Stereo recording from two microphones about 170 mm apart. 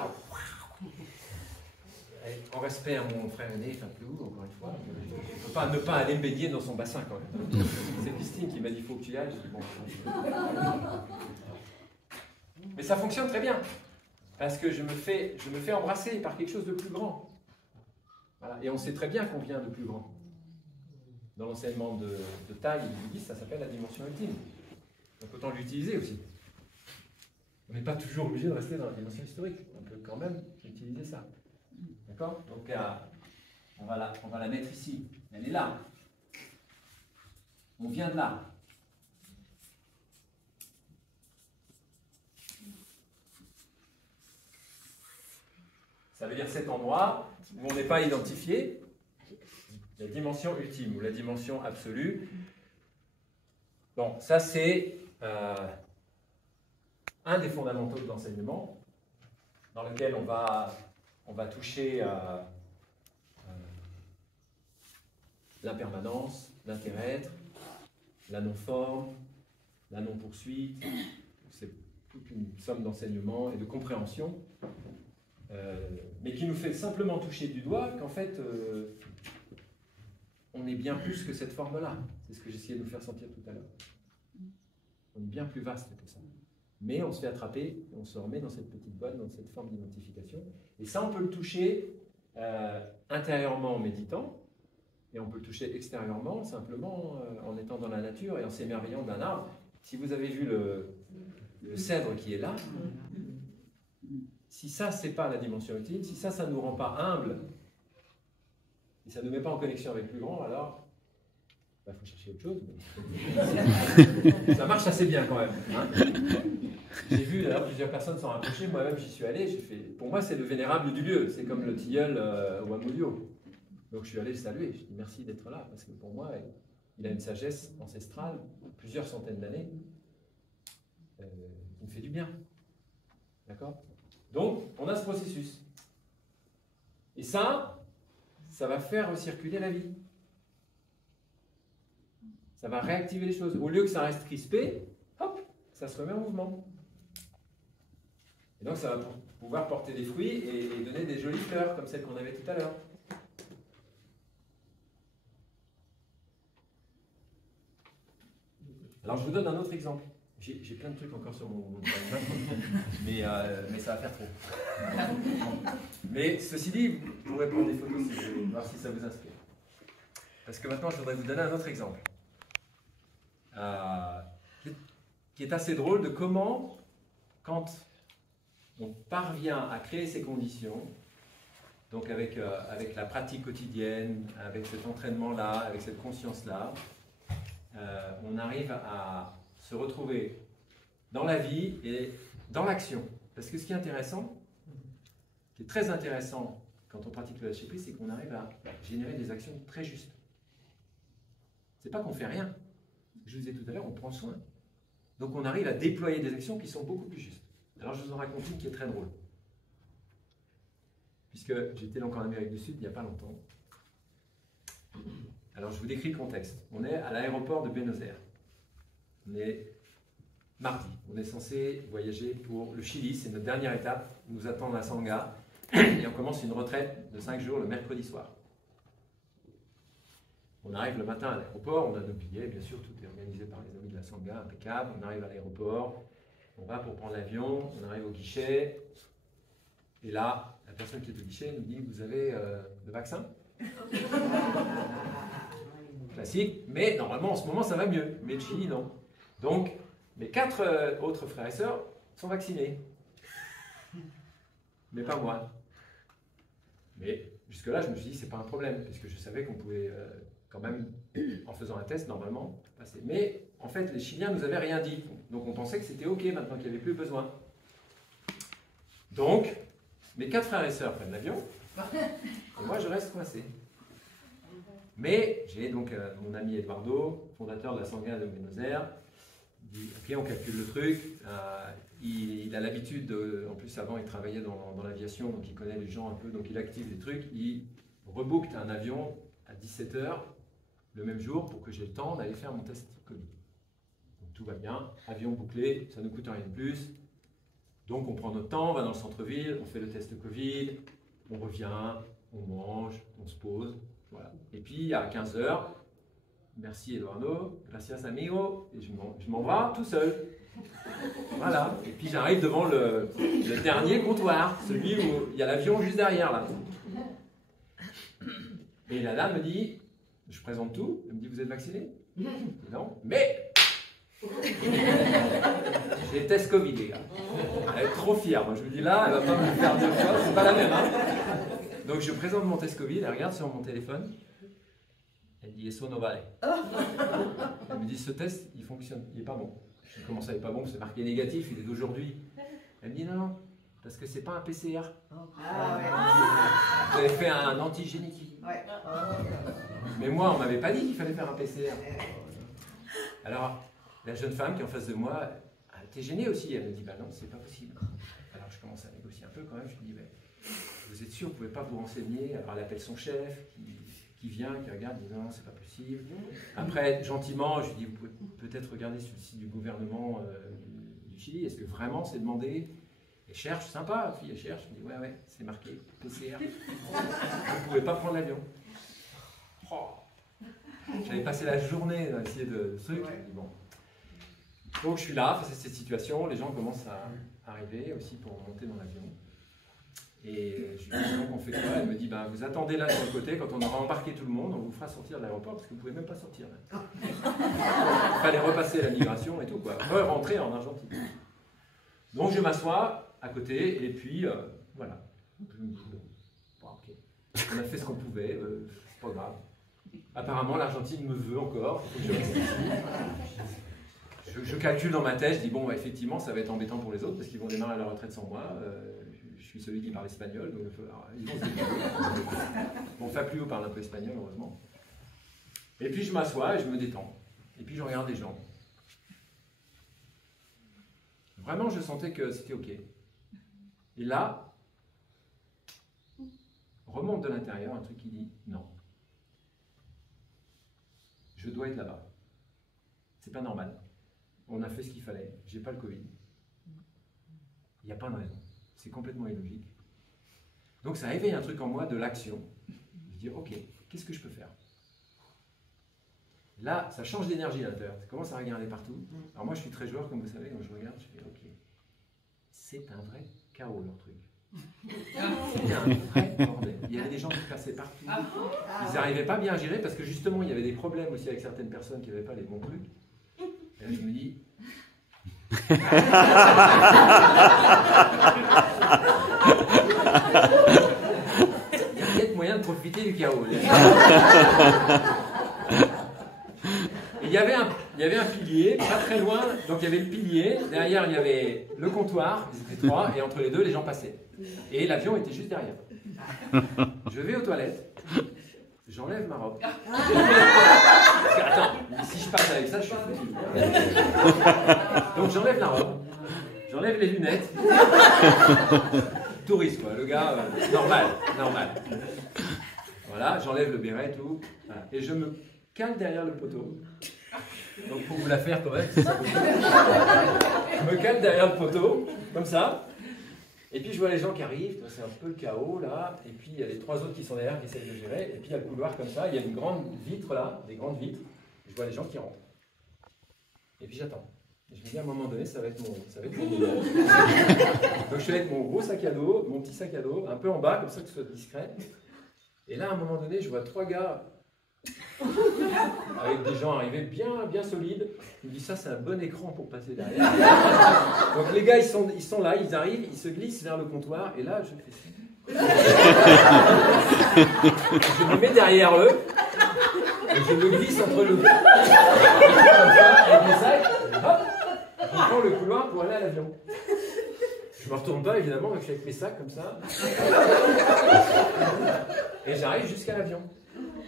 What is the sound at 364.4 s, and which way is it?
Speech, centre (ahead or behind).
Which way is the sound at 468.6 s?
20° left (ahead or behind).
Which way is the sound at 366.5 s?
Centre (ahead or behind).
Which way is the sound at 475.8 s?
10° right (ahead or behind).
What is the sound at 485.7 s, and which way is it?
Filing, 10° right (ahead or behind).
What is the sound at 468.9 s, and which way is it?
A man's voice, centre (ahead or behind).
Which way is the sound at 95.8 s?
Centre (ahead or behind).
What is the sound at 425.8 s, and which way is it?
A man's voice, centre (ahead or behind).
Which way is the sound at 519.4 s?
20° left (ahead or behind).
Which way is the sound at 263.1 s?
Centre (ahead or behind).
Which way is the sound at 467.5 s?
Centre (ahead or behind).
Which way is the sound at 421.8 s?
20° left (ahead or behind).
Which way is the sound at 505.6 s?
15° right (ahead or behind).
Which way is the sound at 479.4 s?
10° right (ahead or behind).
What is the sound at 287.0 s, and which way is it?
Speech, centre (ahead or behind).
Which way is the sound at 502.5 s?
Centre (ahead or behind).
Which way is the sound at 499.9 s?
Centre (ahead or behind).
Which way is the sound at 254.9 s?
Centre (ahead or behind).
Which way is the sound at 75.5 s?
Centre (ahead or behind).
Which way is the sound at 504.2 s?
15° right (ahead or behind).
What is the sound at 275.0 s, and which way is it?
Speech, centre (ahead or behind).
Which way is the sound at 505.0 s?
15° right (ahead or behind).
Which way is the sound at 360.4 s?
15° right (ahead or behind).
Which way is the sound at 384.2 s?
Centre (ahead or behind).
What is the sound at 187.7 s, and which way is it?
A man's voice, centre (ahead or behind).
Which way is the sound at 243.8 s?
20° left (ahead or behind).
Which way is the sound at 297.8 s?
Centre (ahead or behind).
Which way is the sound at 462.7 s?
Centre (ahead or behind).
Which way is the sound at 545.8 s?
Centre (ahead or behind).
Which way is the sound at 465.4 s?
10° right (ahead or behind).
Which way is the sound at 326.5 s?
5° right (ahead or behind).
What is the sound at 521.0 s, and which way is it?
A man's voice, centre (ahead or behind).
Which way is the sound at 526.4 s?
Centre (ahead or behind).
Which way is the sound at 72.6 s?
Centre (ahead or behind).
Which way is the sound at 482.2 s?
Centre (ahead or behind).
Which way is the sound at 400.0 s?
Centre (ahead or behind).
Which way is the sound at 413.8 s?
Centre (ahead or behind).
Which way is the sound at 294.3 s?
Centre (ahead or behind).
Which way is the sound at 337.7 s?
Centre (ahead or behind).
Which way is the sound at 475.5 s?
10° right (ahead or behind).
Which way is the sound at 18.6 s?
Centre (ahead or behind).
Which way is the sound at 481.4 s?
10° right (ahead or behind).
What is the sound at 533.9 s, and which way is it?
Speech, centre (ahead or behind).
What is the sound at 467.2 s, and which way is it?
Snicker, 15° right (ahead or behind).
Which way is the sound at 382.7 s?
Centre (ahead or behind).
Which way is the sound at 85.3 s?
Centre (ahead or behind).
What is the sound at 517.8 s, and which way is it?
A man's voice, 15° right (ahead or behind).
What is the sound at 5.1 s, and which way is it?
Speech, centre (ahead or behind).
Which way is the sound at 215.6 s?
Centre (ahead or behind).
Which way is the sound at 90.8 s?
Centre (ahead or behind).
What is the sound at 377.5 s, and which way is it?
Speech, centre (ahead or behind).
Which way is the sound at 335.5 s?
Centre (ahead or behind).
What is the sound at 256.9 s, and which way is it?
A man's voice, centre (ahead or behind).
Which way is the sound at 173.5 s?
Centre (ahead or behind).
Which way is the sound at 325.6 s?
65° left (ahead or behind).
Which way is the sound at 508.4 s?
10° right (ahead or behind).